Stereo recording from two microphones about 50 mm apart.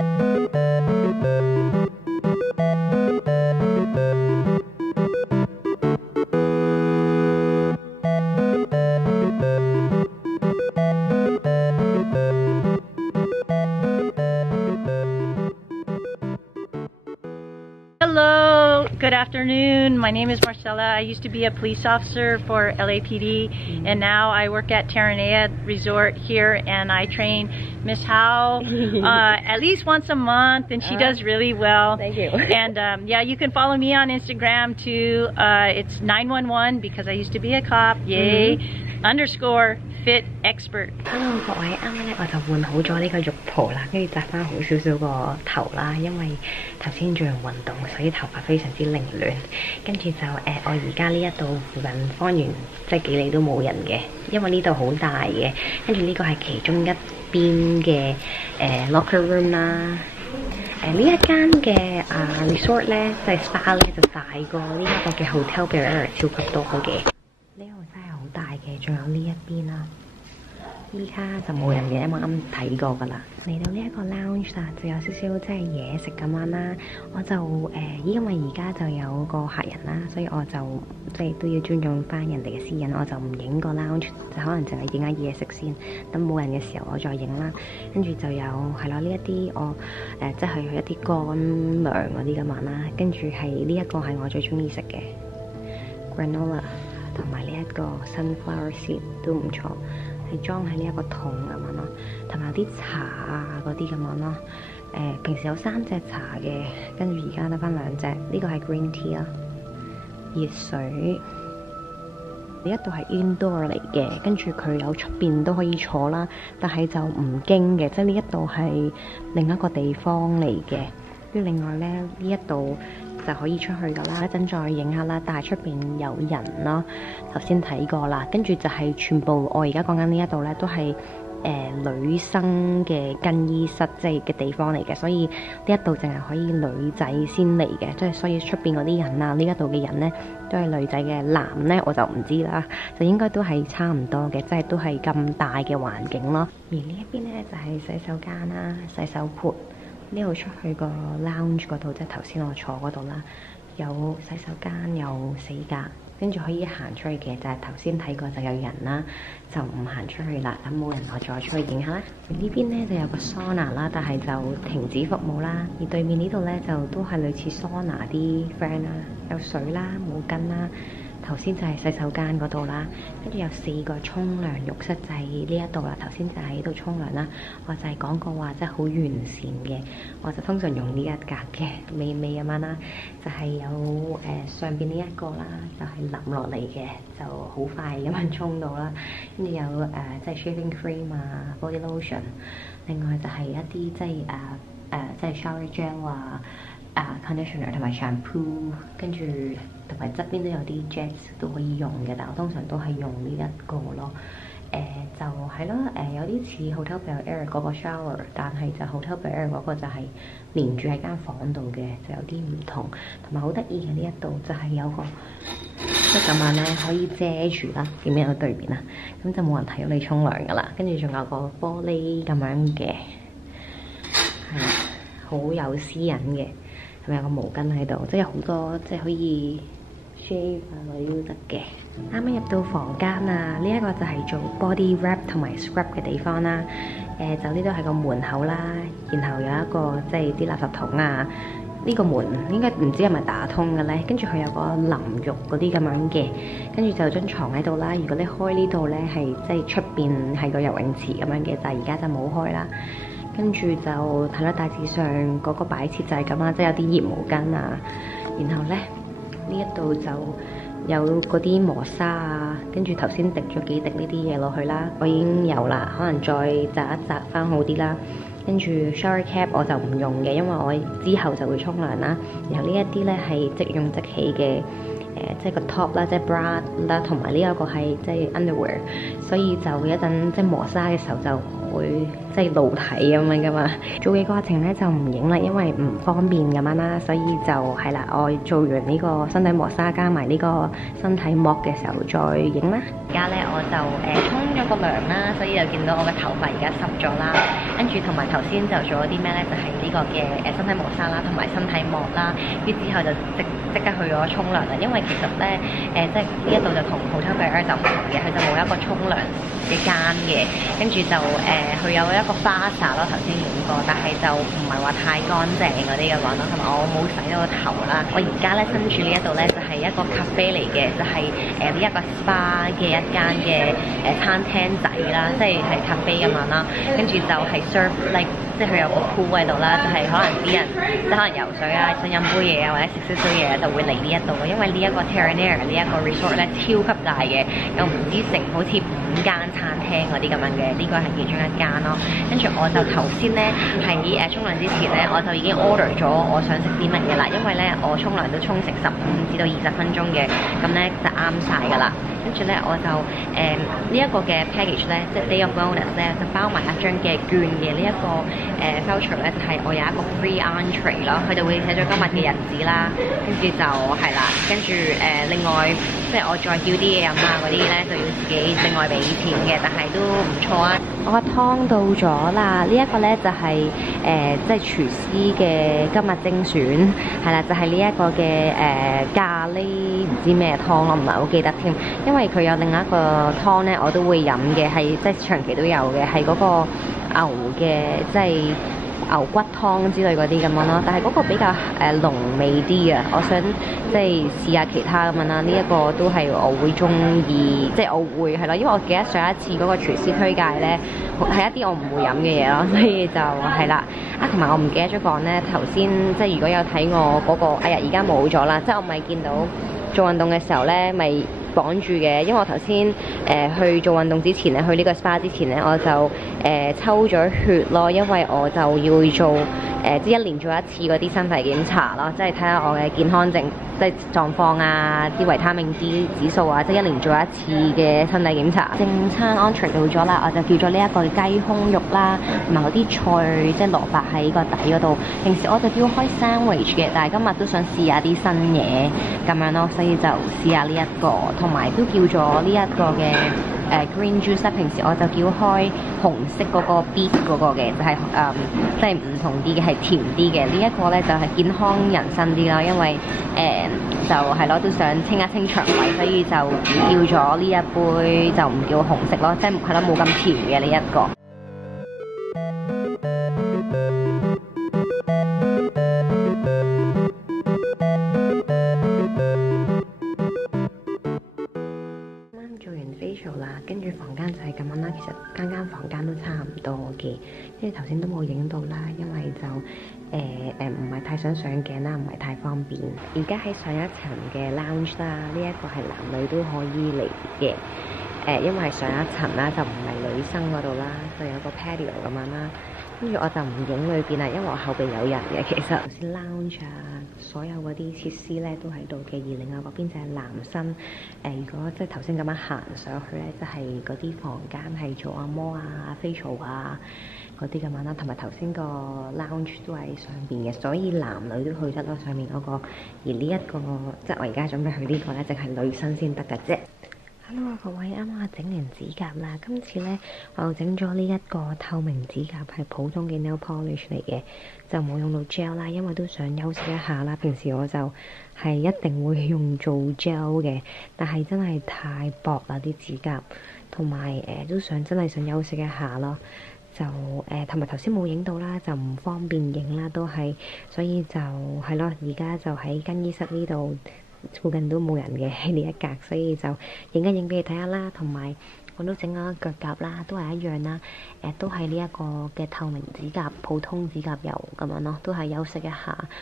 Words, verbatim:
Hello, good afternoon. My name is Marcella. I used to be a police officer for L A P D, mm-hmm. and now I work at Terranea Resort here, and I train Miss Howe uh, at least once a month, and she uh, does really well. Thank you. And um, yeah, you can follow me on Instagram too. Uh, it's nine one one because I used to be a cop. Yay! Mm-hmm. Underscore fit expert. Hello 各位，啱啱咧我就換好咗呢個浴袍啦，跟住紮翻好少少個頭啦，因為頭先做完運動，所以頭髮非常之凌亂。跟住就誒、呃，我而家呢一度附近方圓即係幾里都冇人嘅，因為呢度好大嘅。跟住呢個係其中一邊嘅誒、呃、locker room 啦。誒、呃、呢一間嘅啊 resort 咧，即係 spa 咧就大過呢一個嘅 hotel Barrier超級多嘅。呢度真係好大嘅，仲有呢一邊啦。依家就冇人嘅，因為啱睇過噶啦。嚟到呢一個 lounge 啦，就有少少即係嘢食咁樣啦。我就誒、呃，因為而家就有個客人啦，所以我就即係都要尊重翻人哋嘅私隱，我就唔影個 lounge， 就可能淨係影下嘢食先。等冇人嘅時候我再影啦。跟住就有係咯，呢一啲我誒、呃、即係一啲乾糧嗰啲咁樣啦。跟住係呢一個係我最中意食嘅 granola， 同埋呢一個 sunflower seed 都唔錯。係裝喺呢一個桶咁樣咯，同埋有啲茶啊嗰啲咁樣咯。誒、呃，平時有三隻茶嘅，跟住而家得翻兩隻。呢個係 green tea 啦，熱水。呢一度係 indoor 嚟嘅，跟住佢有出邊都可以坐啦，但係就唔經嘅，即係呢一度係另一個地方嚟嘅。跟住另外咧，呢一度就可以出去噶啦，一陣再影下啦。但係出邊有人咯，頭先睇過啦。跟住就係全部我而家講緊呢一度咧，都係誒、呃、女生嘅更衣室即係嘅地方嚟嘅，所以呢一度淨係可以女仔先嚟嘅，即係所以出邊嗰啲人啊，呢一度嘅人咧都係女仔嘅，男咧我就唔知啦，就應該都係差唔多嘅，即係都係咁大嘅環境咯。而呢一邊咧就係、是、洗手間啦，洗手盆。呢度出去個 lounge 嗰度，即係頭先我坐嗰度啦，有洗手間，有死格，跟住可以行出去嘅，就係頭先睇過就有人啦，就唔行出去啦。咁冇人我再出去影下啦。呢邊咧就有個 sauna 啦，但係就停止服務啦。而對面呢度咧就都係類似 sauna 啲 friend 啦，有水啦、毛巾啦。頭先就係洗手間嗰度啦，跟住有四個沖涼浴室就係呢一度啦。頭先就喺度沖涼啦，我就係講過話真係好完善嘅，我就通常用呢一格嘅美美咁樣啦，就係、是、有誒、呃、上邊呢一個啦，就係淋落嚟嘅，就好快咁樣沖到啦。跟住有誒即係 shaving cream 啊 ，body lotion， 另外就係一啲即係誒誒即係 shower gel 啊。啊、uh, conditioner 同埋 shampoo， 跟住同埋側邊都有啲 jets 都可以用嘅，但我通常都係用呢一個咯。誒、呃、就係咯，誒、呃、有啲似 Hotel Bel Air 嗰個 shower， 但係就 Hotel Bel Air 嗰個就係連住喺間房度嘅，就有啲唔同。同埋好得意嘅呢一度就係有個即係咁樣咧，可以遮住啦。見唔見到對面啊？咁就冇人睇到你沖涼噶啦。跟住仲有個玻璃咁樣嘅，係好有私隱嘅。係咪有個毛巾喺度？即係有好多，即係可以 shave 啊嗰啲都得嘅。啱啱入到房間啊，呢、這、一個就係做 body wrap 同埋 scrub 嘅地方啦。誒、呃，就呢度係個門口啦，然後有一個即係啲垃圾桶啊。呢、這個門應該唔知係咪打通嘅咧？跟住佢有個淋浴嗰啲咁樣嘅，跟住就有張床喺度啦。如果你開呢度咧，係即係出邊係個游泳池咁樣嘅，但係而家就冇開啦。跟住就睇啦，大致上嗰個擺設就係咁啦，即係有啲熱毛巾啊，然後咧呢一度就有嗰啲磨砂啊，跟住頭先滴咗幾滴呢啲嘢落去啦，我已經有啦，可能再紮一紮翻好啲啦。跟住 shower cap 我就唔用嘅，因為我之後就會沖涼啦。然後呢一啲咧係即用即棄嘅，誒、呃、即係個 top 啦，即係 bra 啦，同埋呢一個係即係 underwear。 所以就一陣即係磨砂嘅時候就會即係露體咁樣噶嘛。做嘅過程咧就唔影啦，因為唔方便咁樣啦，所以就係啦，我做完呢個身體磨砂加埋呢個身體膜嘅時候再影啦。而家咧我就誒沖咗個涼啦，所以就見到我嘅頭髮而家濕咗啦。跟住同埋頭先就做咗啲咩咧？就係、是、呢個嘅誒身體磨砂啦，同埋身體膜啦。跟住之後就即即刻去咗沖涼啦，因為其實咧誒即係呢一度就同 Hotel Bear 就唔同嘅，佢就冇一個沖涼嘅間嘅，跟住就誒佢、呃、有一個花灑咯，頭先影過，但係就唔係話太乾淨嗰啲咁樣咯，同埋我冇洗到個頭啦。我而家咧身處呢一度咧就係、是、一個 cafe 嚟嘅，就係誒呢一個 spa 嘅一間嘅誒餐廳仔啦，即係係 cafe 咁樣啦，跟住就係 serve like 即係佢有個 pool 喺度啦，就係、是、可能啲人即係可能游水啊，想飲杯嘢啊，或者食少少嘢就會嚟呢一度咯，因為呢一個 Terranea 呢一個 resort 咧超級大嘅，有唔知成好似五間餐廳嗰啲咁樣嘅，呢、這個係其中一間咯。跟住我就頭先咧喺誒沖涼之前咧，我就已經 order 咗我想食啲乜嘢啦，因為咧我沖涼都沖成十五至到二十分鐘嘅，咁咧就啱晒噶啦。跟住咧我就誒、呃這個、呢一個嘅 package 咧，即係 Day of Wellness 咧，就包埋一張嘅券嘅呢一個誒 voucher 咧，就係、是、我有一個 free entree 咯，佢哋會寫咗今日嘅日子啦，跟住就係啦，跟住誒另外即係我再叫啲嘢飲啊嗰啲咧，就要自己另外俾錢嘅，但係都唔錯啊。我個湯到咗啦，這個、呢一個咧就係、是、誒、呃、即係廚師嘅今日精選，係啦，就係呢一個嘅誒、呃、咖喱唔知咩湯咯，唔係好記得添，因為佢有另一個湯咧，我都會飲嘅，係即係長期都有嘅，係嗰個牛嘅即係牛骨湯之類嗰啲咁樣咯，但係嗰個比較誒、呃、濃味啲啊，我想即係試下其他咁樣啦。呢、這、一個都係我會中意，即係我會係咯，因為我記得上一次嗰個廚師推介咧係一啲我唔會飲嘅嘢咯，所以就係啦。啊，同埋我唔記得咗講咧，頭先即係如果有睇我嗰、那個，哎呀而家冇咗啦，即係我咪見到做運動嘅時候咧咪綁住嘅，因為我頭先誒去做運動之前咧，去呢個 spa 之前咧，我就誒、呃、抽咗血咯，因為我就要做誒、呃、即係一年做一次嗰啲身體檢查咯，即係睇下我嘅健康症即係狀況啊，啲維他命 D 指數啊，即係一年做一次嘅身體檢查。正餐 entree 到咗啦，我就叫咗呢一個雞胸肉啦，同埋嗰啲菜即係蘿蔔喺個底嗰度。平時我就叫開 sandwich 嘅，但係今日都想試下啲新嘢咁樣咯，所以就試下呢一個。同埋都叫咗呢一個嘅誒、呃、green juice， 平時我就叫開紅色嗰個 beet 嗰個嘅，就係、是、誒、嗯、即係唔同啲嘅，係甜啲嘅。這個、呢一個咧就係、是、健康人生啲啦，因為誒、呃、就係咯，都想清一清腸胃，所以就叫咗呢一杯，就唔叫紅色咯，即係係咯冇咁甜嘅呢一個。跟住房間就係咁樣啦，其實間間房間都差唔多嘅，跟住頭先都冇影到啦，因為就誒誒唔係太想上鏡啦，唔係太方便。而家喺上一層嘅 lounge 啦，呢、這、一個係男女都可以嚟嘅，誒、呃、因為上一層啦就唔係女生嗰度啦，就有個 patio 咁樣啦。跟住我就唔影裏邊啦，因為我後邊有人嘅。其實頭先 lounge 啊，所有嗰啲設施咧都喺度嘅。而另外嗰邊就係男生。誒、呃，如果即係頭先咁樣行上去咧，就係嗰啲房間係做按摩啊、facial 啊嗰啲咁樣啦。同埋頭先個 lounge 都喺上邊嘅，所以男女都去得咯。上面嗰、那個，而呢、這、一個即係我而家準備去呢個咧，淨係女生先得㗎啫。Hello 各位，啱啱整完指甲啦，今次咧我又整咗呢一個透明指甲，係普通嘅 nail polish 嚟嘅，就冇用到 gel 啦，因為都想休息一下啦。平時我就係一定會用做 gel 嘅，但係真係太薄啦啲指甲，同埋誒都想真係想休息一下咯。就誒同埋頭先冇影到啦，就唔方便影啦，都係，所以就係咯，而家就喺更衣室呢度。附近都冇人嘅喺呢一格，所以就影一影俾你睇下啦。同埋我都整咗腳甲啦，都係一樣啦。誒、呃，都係呢一個嘅透明指甲、普通指甲油咁樣咯，都係休息一下。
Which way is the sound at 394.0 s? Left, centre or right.
Right.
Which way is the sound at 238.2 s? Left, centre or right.
Right.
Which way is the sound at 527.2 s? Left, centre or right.
Right.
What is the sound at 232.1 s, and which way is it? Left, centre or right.
A woman's voice, right.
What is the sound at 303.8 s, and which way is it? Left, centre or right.
Speech, right.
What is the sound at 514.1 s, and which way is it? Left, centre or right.
Speech, right.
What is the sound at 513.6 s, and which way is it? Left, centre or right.
A woman's voice, centre.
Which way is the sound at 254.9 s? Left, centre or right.
Right.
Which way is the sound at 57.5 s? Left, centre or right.
Right.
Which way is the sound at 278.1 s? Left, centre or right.
Right.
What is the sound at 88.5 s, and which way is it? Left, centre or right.
Speech, centre.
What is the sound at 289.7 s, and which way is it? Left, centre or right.
A woman's voice, right.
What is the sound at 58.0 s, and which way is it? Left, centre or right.
Speech, right.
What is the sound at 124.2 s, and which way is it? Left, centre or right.
Speech, right.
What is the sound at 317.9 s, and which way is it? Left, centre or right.
Speech, right.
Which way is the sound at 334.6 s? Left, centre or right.
Right.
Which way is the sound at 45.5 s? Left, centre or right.
Right.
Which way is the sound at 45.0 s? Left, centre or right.
Centre.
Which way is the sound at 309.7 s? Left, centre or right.
Right.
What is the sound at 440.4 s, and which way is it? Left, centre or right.
Speech, right.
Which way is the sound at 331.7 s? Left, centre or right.
Right.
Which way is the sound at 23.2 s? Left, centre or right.
Right.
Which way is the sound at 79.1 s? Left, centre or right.
Centre.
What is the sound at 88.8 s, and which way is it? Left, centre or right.
A woman's voice, right.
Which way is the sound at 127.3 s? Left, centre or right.
Right.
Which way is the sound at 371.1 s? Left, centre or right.
Right.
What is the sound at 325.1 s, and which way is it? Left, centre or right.
A woman's voice, right.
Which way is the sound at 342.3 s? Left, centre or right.
Right.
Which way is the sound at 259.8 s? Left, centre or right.
Right.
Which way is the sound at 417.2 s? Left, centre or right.
Right.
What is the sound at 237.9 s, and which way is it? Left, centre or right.
Speech, centre.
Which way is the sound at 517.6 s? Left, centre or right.
Right.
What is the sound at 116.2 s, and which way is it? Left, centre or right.
Speech, right.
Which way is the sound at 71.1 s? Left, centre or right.
Right.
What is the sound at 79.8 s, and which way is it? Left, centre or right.
A woman's voice, right.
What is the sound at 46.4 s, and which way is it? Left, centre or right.
A woman's voice, right.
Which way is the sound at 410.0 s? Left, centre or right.
Right.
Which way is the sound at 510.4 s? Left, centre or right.
Right.